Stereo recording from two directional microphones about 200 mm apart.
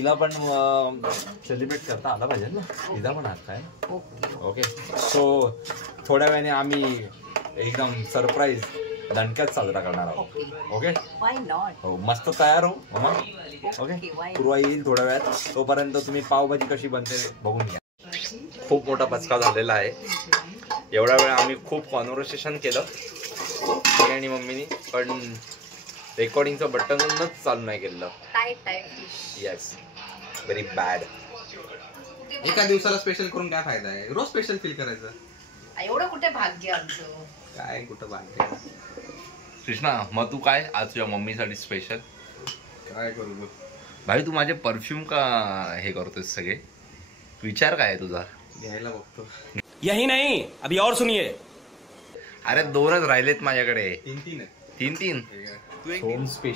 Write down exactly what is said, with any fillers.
तिला पण सेलिब्रेट करता आला पाहिजे ना, तिचा पण हक्क आहे. ओके, सो थोड्या वेळाने आम्ही एकदम सरप्राईज दणक्यात साजरा करणार आहोत. ओके, हो मस्त तयार हो मामा. ओके, पूर्वा येईल थोड्या वेळात, तोपर्यंत तुम्ही पावभाजी कशी बनते बघून घ्या. खूप मोठा पचका झालेला आहे. एवढा वेळ आम्ही खूप कॉन्व्हर्सेशन केलं मी आणि मम्मीनी, पण रेकॉर्डिंगचं बटनच चालू नाही केलं. Yes, very bad. एका दिवसाला स्पेशल करून काय फायदा आहे, रोज स्पेशल फील करायचं. एवढं कुठे भाग्य आमचं, काय कुठं भाग्य. कृष्णा, मग तू काय आज तुझ्या मम्मीसाठी स्पेशल काय करू भाई? तू माझे परफ्यूम का हे करतोस सगळे, विचार काय आहे तुझा? घ्यायला बघतो. यही नाही, अभी और सुनिए. अरे दोनच राहिलेत माझ्याकडे. तीन तीन तीन तीन. स्पेशल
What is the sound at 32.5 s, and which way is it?
Speech, 25° left (ahead or behind).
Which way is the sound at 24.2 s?
5° left (ahead or behind).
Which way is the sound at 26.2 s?
Centre (ahead or behind).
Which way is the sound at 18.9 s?
Centre (ahead or behind).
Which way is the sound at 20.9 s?
5° left (ahead or behind).